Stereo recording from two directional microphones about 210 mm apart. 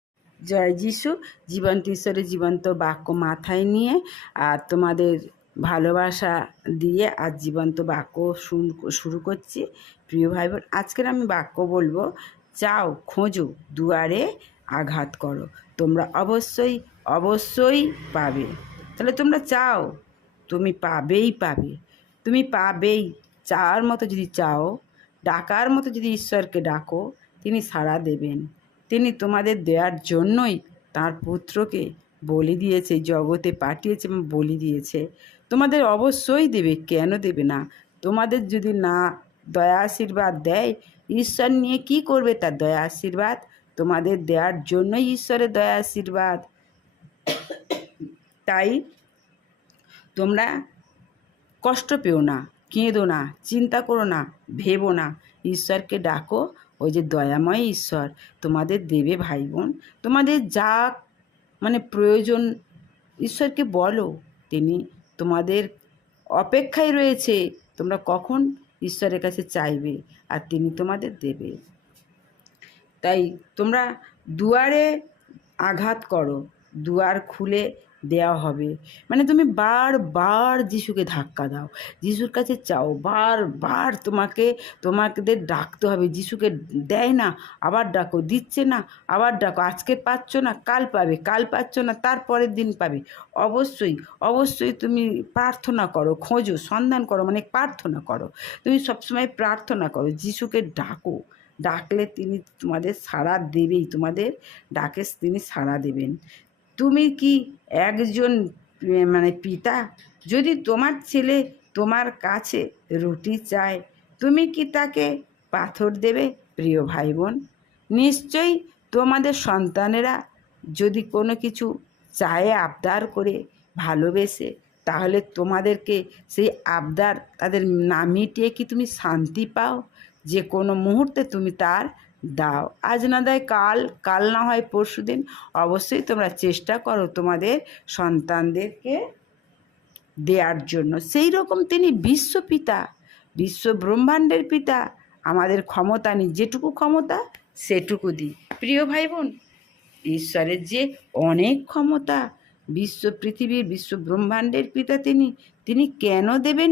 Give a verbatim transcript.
জয় যিশু। জীবন্ত ঈশ্বরের জীবন্ত বাক্য মাথায় নিয়ে আর তোমাদের ভালোবাসা দিয়ে আজ জীবন্ত বাক্য শুরু করছি। প্রিয় ভাই বোন, আজকের আমি বাক্য বলবো, চাও খোঁজো দুয়ারে আঘাত করো, তোমরা অবশ্যই অবশ্যই পাবে। তাহলে তোমরা চাও, তুমি পাবেই পাবে, তুমি পাবেই। চাওয়ার মতো যদি চাও, ডাকার মতো যদি ঈশ্বরকে ডাকো, তিনি সাড়া দেবেন। তিনি তোমাদের দেওয়ার জন্যই তার পুত্রকে বলি দিয়েছে, জগতে পাঠিয়েছে এবং বলি দিয়েছে। তোমাদের অবশ্যই দেবে, কেন দেবে না? তোমাদের যদি না দয়া আশীর্বাদ দেয়, ঈশ্বর নিয়ে কি করবে তার দয়া আশীর্বাদ? তোমাদের দেওয়ার জন্যই ঈশ্বরের দয়া আশীর্বাদ। তাই তোমরা কষ্ট পেও না, কেঁদো না, চিন্তা করো না, ভেবো না, ঈশ্বরকে ডাকো। ওই যে দয়াময় ঈশ্বর তোমাদের দেবে ভাই বোন। তোমাদের যা মানে প্রয়োজন ঈশ্বরকে বলো, তিনি তোমাদের অপেক্ষায় রয়েছে। তোমরা কখন ঈশ্বরের কাছে চাইবে আর তিনি তোমাদের দেবে। তাই তোমরা দুয়ারে আঘাত করো, দুয়ার খুলে দেওয়া হবে। মানে তুমি বারবার যিশুকে ধাক্কা দাও, যিশুর কাছে চাও, বারবার তোমাকে তোমাদের ডাকতে হবে। যিশুকে দেয় না, আবার ডাকো, দিচ্ছে না, আবার ডাকো। আজকে পাচ্ছ না, কাল পাবে, কাল পাচ্ছ না, তারপরের দিন পাবে। অবশ্যই অবশ্যই তুমি প্রার্থনা করো, খোঁজো, সন্ধান করো, মানে প্রার্থনা করো। তুমি সবসময় প্রার্থনা করো, যিশুকে ডাকো। ডাকলে তিনি তোমাদের সাড়া দেবেই, তোমাদের ডাকে তিনি সাড়া দেবেন। তুমি কি একজন মানে পিতা, যদি তোমার ছেলে তোমার কাছে রুটি চায়, তুমি কি তাকে পাথর দেবে? প্রিয় ভাই বোন, নিশ্চয়ই তোমাদের সন্তানেরা যদি কোনো কিছু চায় আবদার করে ভালোবেসে, তাহলে তোমাদেরকে সেই আবদার তাদের না মিটিয়ে কি তুমি শান্তি পাও? যে কোনো মুহূর্তে তুমি তার দাও। আজ না দেয় কাল, কাল না হয় পরশু দিন। অবশ্যই তোমরা চেষ্টা করো তোমাদের সন্তানদেরকে দেওয়ার জন্য। সেই রকম তিনি বিশ্বপিতা, বিশ্ব ব্রহ্মাণ্ডের পিতা। আমাদের ক্ষমতা নেই, যেটুকু ক্ষমতা সেটুকু দিই। প্রিয় ভাই বোন, ঈশ্বরের যে অনেক ক্ষমতা, বিশ্ব পৃথিবীর বিশ্ব ব্রহ্মাণ্ডের পিতা তিনি, তিনি কেন দেবেন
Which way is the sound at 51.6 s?
25° left (ahead or behind).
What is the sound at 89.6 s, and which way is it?
Speech, 25° left (ahead or behind).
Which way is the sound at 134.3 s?
25° left (ahead or behind).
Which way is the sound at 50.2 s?
25° left (ahead or behind).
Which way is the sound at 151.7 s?
25° left (ahead or behind).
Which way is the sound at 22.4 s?
30° left (ahead or behind).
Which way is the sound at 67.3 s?
25° left (ahead or behind).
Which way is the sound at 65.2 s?
25° left (ahead or behind).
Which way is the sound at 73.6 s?
30° left (ahead or behind).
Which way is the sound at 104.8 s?
30° left (ahead or behind).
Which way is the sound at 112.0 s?
30° left (ahead or behind).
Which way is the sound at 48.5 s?
40° left (ahead or behind).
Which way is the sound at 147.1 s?
20° left (ahead or behind).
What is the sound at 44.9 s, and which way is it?
Speech, 25° left (ahead or behind).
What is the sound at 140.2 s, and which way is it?
Speech, 30° left (ahead or behind).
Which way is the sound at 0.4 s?
20° left (ahead or behind).